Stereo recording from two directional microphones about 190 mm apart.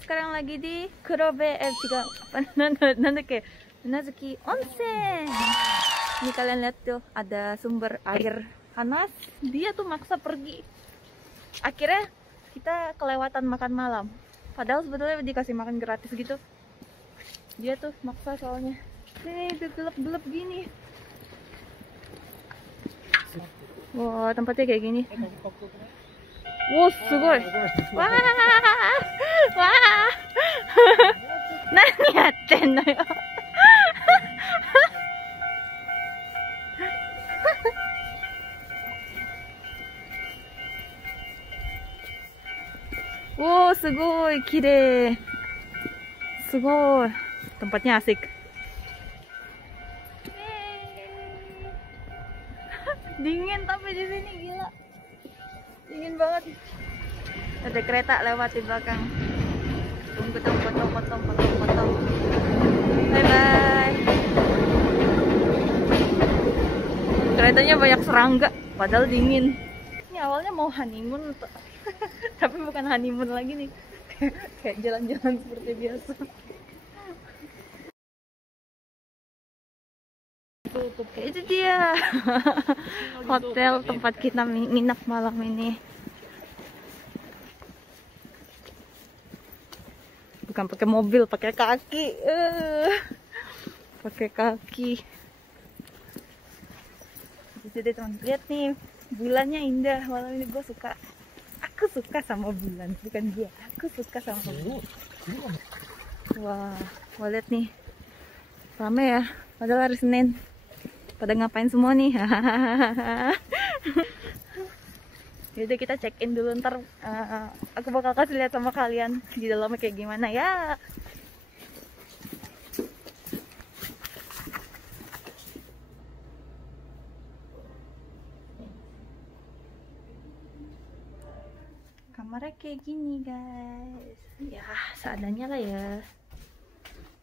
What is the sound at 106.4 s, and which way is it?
Speech, 5° left (ahead or behind).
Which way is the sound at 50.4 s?
5° right (ahead or behind).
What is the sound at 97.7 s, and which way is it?
Speech, centre (ahead or behind).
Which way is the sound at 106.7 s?
5° right (ahead or behind).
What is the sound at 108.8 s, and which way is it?
Speech, centre (ahead or behind).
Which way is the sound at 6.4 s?
15° right (ahead or behind).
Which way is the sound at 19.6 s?
Centre (ahead or behind).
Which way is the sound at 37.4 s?
15° right (ahead or behind).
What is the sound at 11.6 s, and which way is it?
Speech, 5° right (ahead or behind).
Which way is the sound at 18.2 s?
5° right (ahead or behind).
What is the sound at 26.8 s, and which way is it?
Speech, 5° right (ahead or behind).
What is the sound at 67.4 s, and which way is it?
Speech, 20° right (ahead or behind).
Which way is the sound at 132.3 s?
5° left (ahead or behind).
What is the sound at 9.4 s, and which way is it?
Speech, 5° right (ahead or behind).